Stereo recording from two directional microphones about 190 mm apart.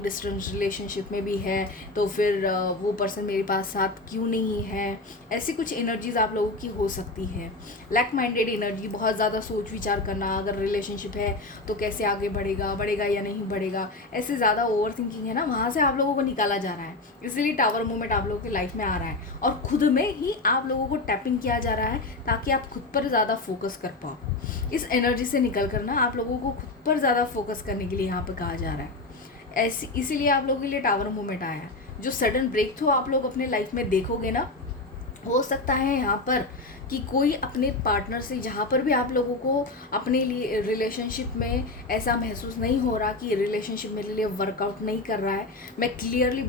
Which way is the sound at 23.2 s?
45° left (ahead or behind).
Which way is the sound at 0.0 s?
45° left (ahead or behind).